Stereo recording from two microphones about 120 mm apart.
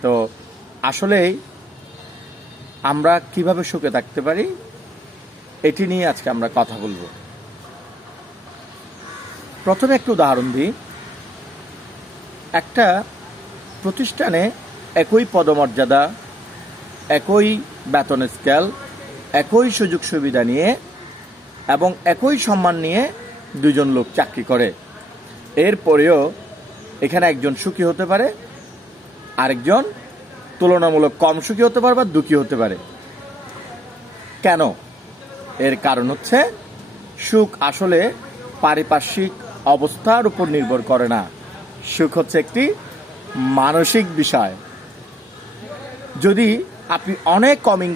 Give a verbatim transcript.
তো আসলেই আমরা কিভাবে সুখে থাকতে পারি এটি নিয়ে আজকে আমরা কথা বলবো। প্রথমে একটু উদাহরণ দিই। একটা প্রতিষ্ঠানে একই পদমর্যাদা, একই বেতন স্কেল, একই সুযোগ সুবিধা নিয়ে এবং একই সম্মান নিয়ে দুজন লোক চাকরি করে। এরপরেও এখানে একজন সুখী হতে পারে, আরেকজন তুলনামূলক কম সুখী হতে পারে বা দুঃখী হতে পারে। কেন? এর কারণ হচ্ছে সুখ আসলে পারিপার্শ্বিক অবস্থার উপর নির্ভর করে না। সুখ হচ্ছে একটি মানসিক বিষয়। যদি আপনি অনেক কম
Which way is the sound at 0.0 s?
25° right (ahead or behind).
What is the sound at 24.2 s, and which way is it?
A man's voice, 20° right (ahead or behind).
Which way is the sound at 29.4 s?
20° right (ahead or behind).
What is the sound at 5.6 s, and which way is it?
Speech, 20° right (ahead or behind).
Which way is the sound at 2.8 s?
20° right (ahead or behind).